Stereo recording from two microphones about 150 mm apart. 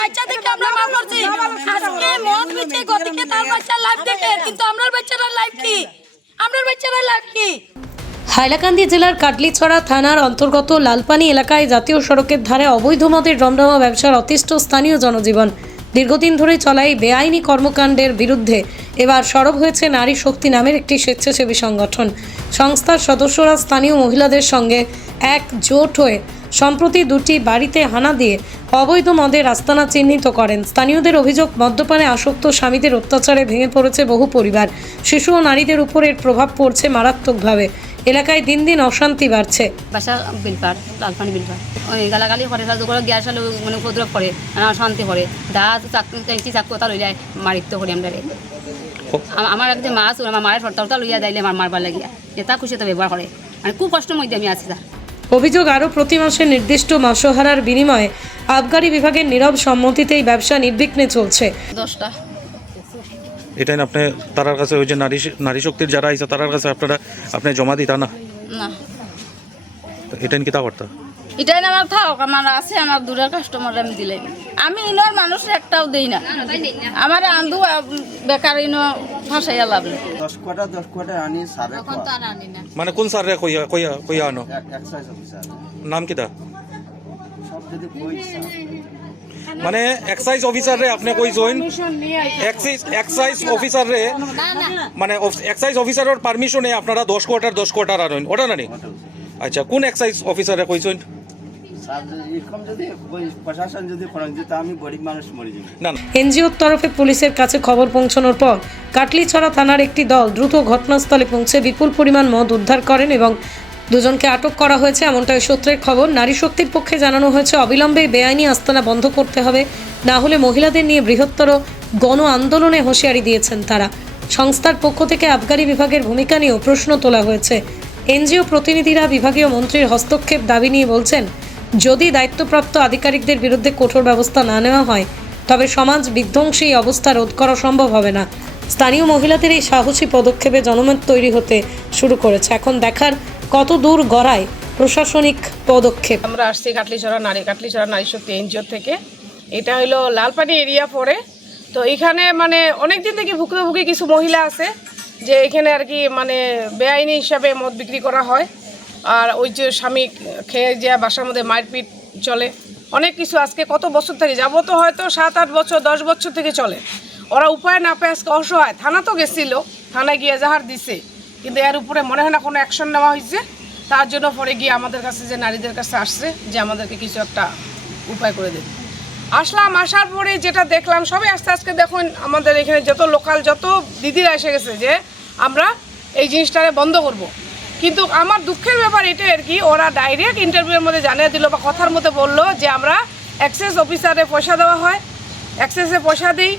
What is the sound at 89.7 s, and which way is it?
Speech, 15° right (ahead or behind).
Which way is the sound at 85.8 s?
15° right (ahead or behind).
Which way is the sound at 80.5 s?
20° left (ahead or behind).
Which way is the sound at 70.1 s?
15° right (ahead or behind).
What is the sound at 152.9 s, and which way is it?
Speech, 5° right (ahead or behind).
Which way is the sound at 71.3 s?
5° right (ahead or behind).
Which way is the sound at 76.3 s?
80° right.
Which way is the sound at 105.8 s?
Centre (ahead or behind).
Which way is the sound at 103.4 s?
15° left (ahead or behind).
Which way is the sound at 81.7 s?
25° right (ahead or behind).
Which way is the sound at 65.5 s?
10° right (ahead or behind).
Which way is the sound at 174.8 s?
Centre (ahead or behind).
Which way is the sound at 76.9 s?
10° right (ahead or behind).